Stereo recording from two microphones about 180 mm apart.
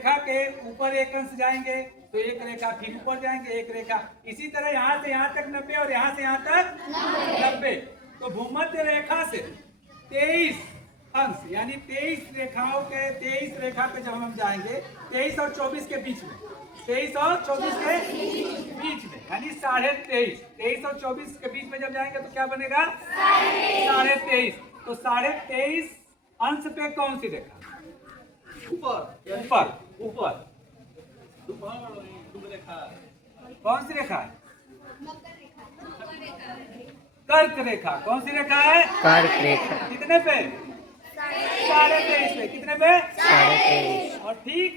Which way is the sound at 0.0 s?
55° right (ahead or behind).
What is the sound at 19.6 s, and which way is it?
A woman's voice, 10° right (ahead or behind).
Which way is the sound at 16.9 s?
10° right (ahead or behind).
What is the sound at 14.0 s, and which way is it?
A woman's voice, 15° right (ahead or behind).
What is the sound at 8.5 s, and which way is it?
A man's voice, 65° right (ahead or behind).